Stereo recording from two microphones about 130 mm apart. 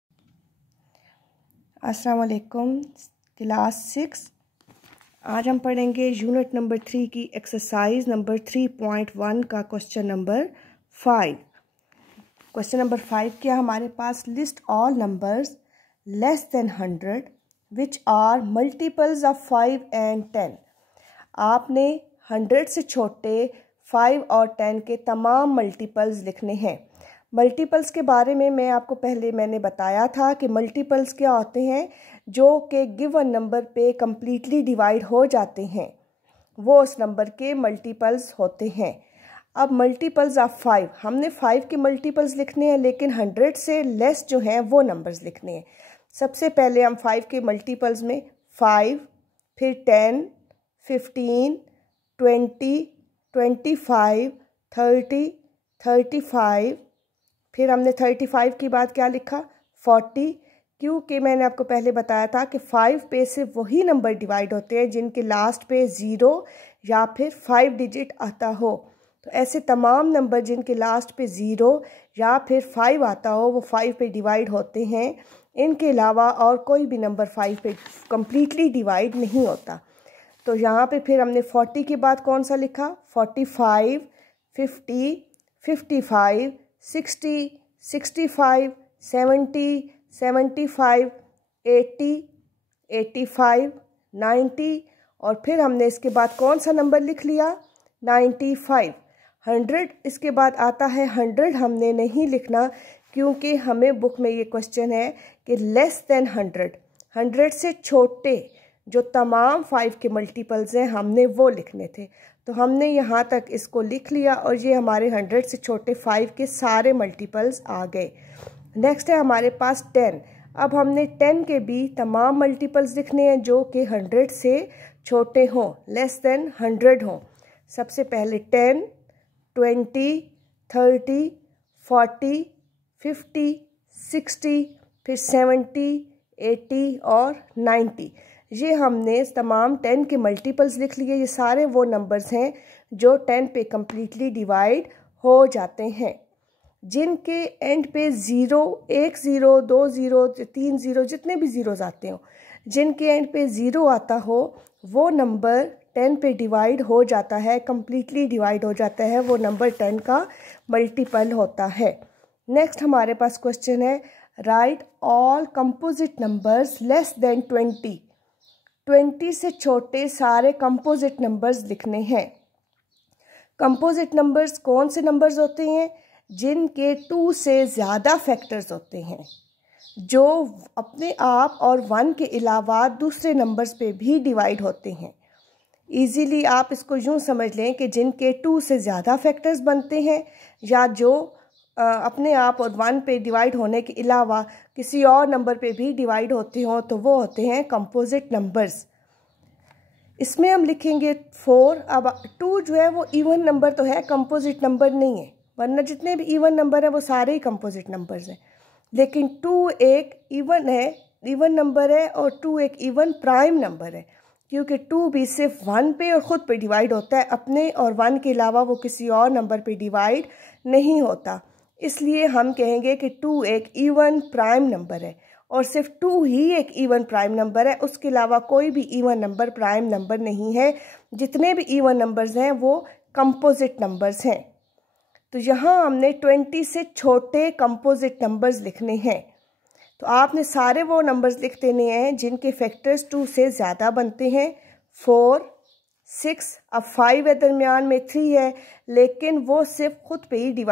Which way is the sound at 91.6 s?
25° left (ahead or behind).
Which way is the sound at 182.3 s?
25° left (ahead or behind).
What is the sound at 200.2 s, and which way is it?
A woman's voice, 20° left (ahead or behind).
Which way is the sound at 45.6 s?
20° left (ahead or behind).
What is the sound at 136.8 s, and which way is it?
A woman's voice, 20° left (ahead or behind).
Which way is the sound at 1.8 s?
25° left (ahead or behind).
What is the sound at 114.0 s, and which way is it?
A woman's voice, 20° left (ahead or behind).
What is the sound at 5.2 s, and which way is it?
A woman's voice, 15° left (ahead or behind).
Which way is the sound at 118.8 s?
20° left (ahead or behind).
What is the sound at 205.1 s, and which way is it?
Speech, 15° left (ahead or behind).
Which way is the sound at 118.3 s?
10° left (ahead or behind).